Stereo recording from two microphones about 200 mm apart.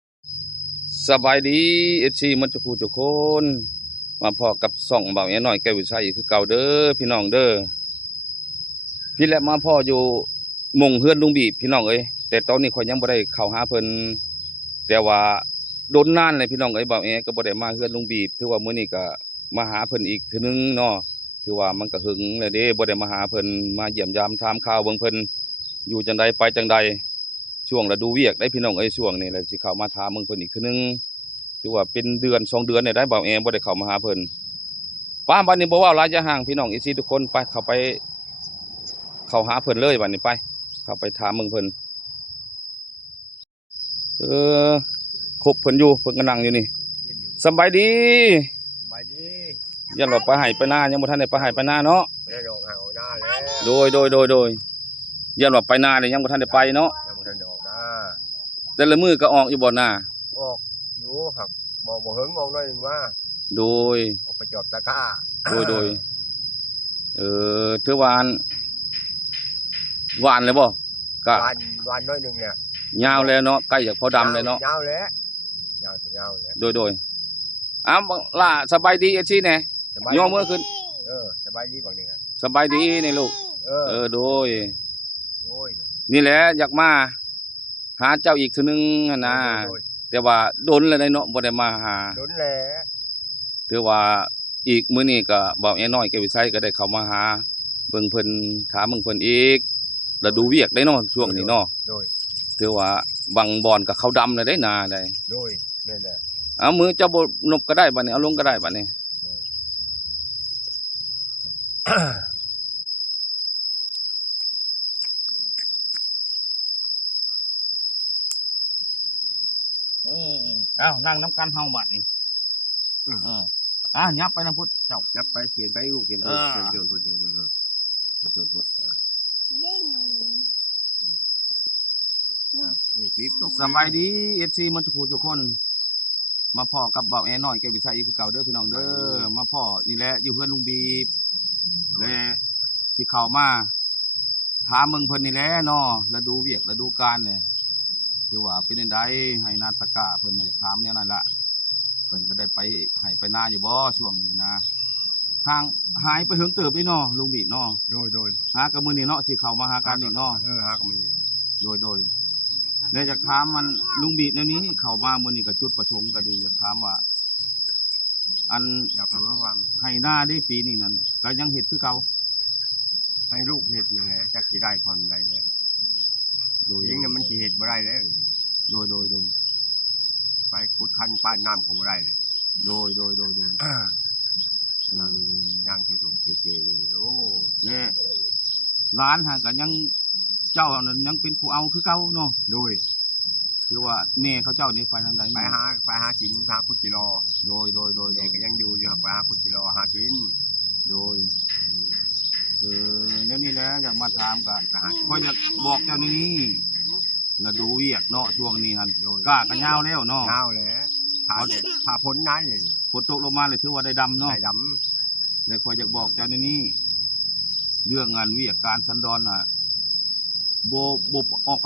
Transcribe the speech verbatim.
สบายดีเอฟซีมันจะคูทุกคนมาพอกับส่องเบาแย่น้อยแก้ววิชัยคือเก่าเด้อพี่น้องเด้อพี่แหละมาพ่ออยู่มงเฮือนลุงบีพี่น้องเอ้ยแต่ตอนนี้ข่อยยังบ่ได้เข้าหาเพิ่นแต่ว่าโดนนานเลยพี่น้องเอ้ยเบาแย่ก็บ่ได้มาเฮือนลุงบีถือว่ามื้อนี้ก็มาหาเพิ่นอีกทีนึงเนาะถือว่ามันก็หึงเลยเด้บ่ได้มาหาเพิ่นมาเยี่ยมยามถามข่าวเบิ่งเพิ่นอยู่จังใดไปจังใดช่วงฤดูเวียกได้พี่น้องเอ้ยช่วงนี้แหละสิเข้ามาถามเบิ่งเพิ่นอีกทีนึงถือว่าเป็นเดือนสองเดือนเนี่ยได้เบาแย่บ่ได้เข้ามาหาเพิ่นป้าบัดนี้บ่ว่าหลายจะห่างพี่น้องอีซี่ทุกคนไปเข้าไปเข้าหาเพิ่นเลยบัดนี้ไปเข้าไปถามเบิ่งเพิ่นเออคบเพิ่นอยู่เพิ่นก็นั่งอยู่นี่สบายดีสบายดียันว่าไปให้ไปหน้ายังบ่ทันได้ไปให้ไปหน้าเนาะได้ดอกหาหน้าแล้วโดยโดยโดยโดยยันว่าไปหน้านี่ยังบ่ทันได้ไปเนาะยังบ่ทันได้ออกหน้าแต่ละมื้อก็ออกอยู่บ่หน้าออกอยู่ครับบ่บ่เฮิงออกหน่อยนึงว่าโดยออกไปจอบตะกร้าโดยโดยเออถือวานหวานเลยบ่ก็หวานหวานน้อยนึงเนี่ยยาวแล้วเนาะใกล้จากพอดำเลยเนาะยาวแล้วยาวถึงยาวแล้วโดยโดยอ้าวล่ะสบายดีเอซี่แน่ย่อมือขึ้นเออสบายดีบังนี่ไงสบายดีนี่ลูกเออเออโดยโดยนี่แหละอยากมาหาเจ้าอีกทีนึงนะแต่ว่าโดนเลยได้เนาะบ่ได้มาหาโดนแล้วถือว่าอีกมื้อนี้ก็เบาแย่น้อยแก้ววิชัยก็ได้เข้ามาหาเบิ่งเพิ่นถามเบิ่งเพิ่นอีกแล้วดูเวียกได้เนาะช่วงนี้เนาะโดยถือว่าบางบ่อนก็เขาดำเลยได้นาได้โดยแม่นแหละเอามือเจ้าบ่นบก็ได้บัดนี้เอาลงก็ได้บัดนี้โดยเออเอานั่งน้ำกันเฮาบัดนี้เอออ่ะยับไปนะพุทธเจ้ายับไปเขียนไปลูกเขียนไปเขียนเขียนพุทธเขียนพุทธเขียนพุทธเด้งอยู่สบายดีเอฟซีมันทุกคนทุกคนมาพ่อกับเบาแย่น้อยแก้ววิชัยคือเก่าเด้อพี่น้องเด้อมาพ่อนี่แหละอยู่เพื่อนลุงบีและสิเข้ามาถามเมืองเพิ่นนี่แหละเนาะแล้วดูเวียกแล้วดูการเนี่ยถือว่าเป็นจังไดให้นาตะกะเพิ่นอยากถามแนวนั้นล่ะเพิ่นก็ได้ไปให้ไปนาอยู่บ่ช่วงนี้นะห่างหายไปเฮิงเติบนี่เนาะลุงบีเนาะโดยโดยหากับมื้อนี้เนาะสิเข้ามาหากันอีกเนาะเออหากับมื้อนี้โดยโดยแล้วอยากถามมันลุงบีแนวนี้เข้ามามื้อนี้ก็จุดประสงค์ก็ดีอยากถามว่าอันอยากรู้ว่าให้หน้าได้ปีนี้นั่นก็ยังเฮ็ดคือเก่าให้ลูกเฮ็ดนี่แหละจักสิได้พร้อมได้แล้วโดยเองน่ะมันสิเฮ็ดบ่ได้แล้วโดยโดยโดยไปขุดคันป้านน้ำก็บ่ได้เลยโดยโดยโดยโดยย่างย่างเฉยๆเฉยๆอย่างนี้โอ้เนี่ยร้านฮะก็ยังเจ้านั้นยังเป็นผู้เอาคือเก่าเนาะโดยคือว่าแม่เขาเจ้านี่ไปทางใดไปหาไปหากินหาคุดจิโร่โดยโดยโดยแม่ก็ยังอยู่อยู่ไปหาคุดจิโร่หากินโดยเออแล้วนี่แหละอยากมาถามกันเพราะอยากบอกเจ้านี่แล้วดูเวียกเนาะช่วงนี้ฮันก้ากันยาวแล้วเนาะยาวแล้วถ้าถ้าพ้นนั้นฝนตกลงมาเลยถือว่าได้ดำเนาะได้ดำเลยคอยอยากบอกเจ้านี่เรื่องงานเวียกการสันดอนน่ะโบโบออก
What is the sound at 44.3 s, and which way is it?
Speech, 15° right (ahead or behind).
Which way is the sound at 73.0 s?
Centre (ahead or behind).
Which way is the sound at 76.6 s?
Centre (ahead or behind).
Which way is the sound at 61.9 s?
10° left (ahead or behind).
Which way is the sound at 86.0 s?
Centre (ahead or behind).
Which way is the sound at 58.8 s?
Centre (ahead or behind).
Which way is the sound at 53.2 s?
20° right (ahead or behind).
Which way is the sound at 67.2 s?
5° right (ahead or behind).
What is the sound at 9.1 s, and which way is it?
Speech, 5° right (ahead or behind).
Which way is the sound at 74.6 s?
10° left (ahead or behind).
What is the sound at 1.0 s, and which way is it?
Speech, centre (ahead or behind).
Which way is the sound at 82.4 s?
Centre (ahead or behind).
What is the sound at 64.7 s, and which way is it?
Speech, 15° left (ahead or behind).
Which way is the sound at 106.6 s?
Centre (ahead or behind).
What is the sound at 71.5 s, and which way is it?
Speech, 15° left (ahead or behind).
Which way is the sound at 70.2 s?
Centre (ahead or behind).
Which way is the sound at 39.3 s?
Centre (ahead or behind).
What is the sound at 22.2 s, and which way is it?
Speech, 10° right (ahead or behind).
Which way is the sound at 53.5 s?
5° right (ahead or behind).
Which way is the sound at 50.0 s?
5° right (ahead or behind).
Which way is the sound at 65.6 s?
5° right (ahead or behind).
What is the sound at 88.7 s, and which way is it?
Speech, centre (ahead or behind).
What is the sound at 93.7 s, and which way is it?
Speech, centre (ahead or behind).